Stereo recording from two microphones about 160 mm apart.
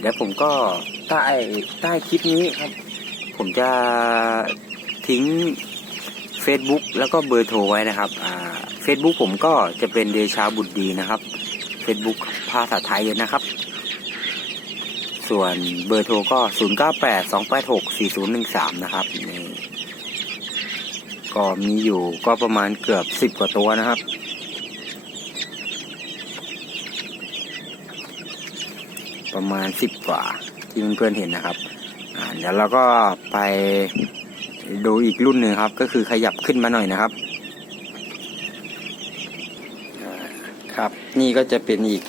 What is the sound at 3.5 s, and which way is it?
Speech, 15° left (ahead or behind).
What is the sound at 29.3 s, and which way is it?
Speech, 20° left (ahead or behind).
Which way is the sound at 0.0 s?
15° left (ahead or behind).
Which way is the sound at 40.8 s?
5° left (ahead or behind).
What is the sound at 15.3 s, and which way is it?
Speech, 15° left (ahead or behind).